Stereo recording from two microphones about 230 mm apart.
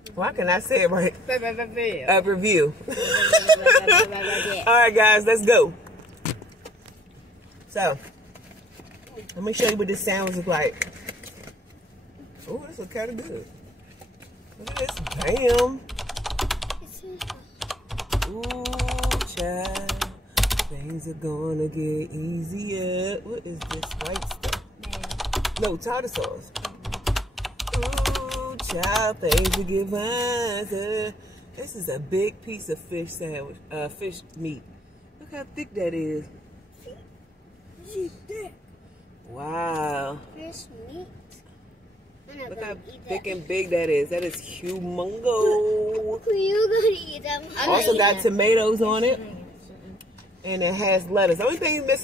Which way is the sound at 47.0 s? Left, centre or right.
Centre.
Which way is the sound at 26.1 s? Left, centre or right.
Centre.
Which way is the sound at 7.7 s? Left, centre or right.
Centre.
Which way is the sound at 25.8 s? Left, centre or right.
Centre.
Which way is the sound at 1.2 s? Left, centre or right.
Centre.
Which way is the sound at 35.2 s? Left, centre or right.
Centre.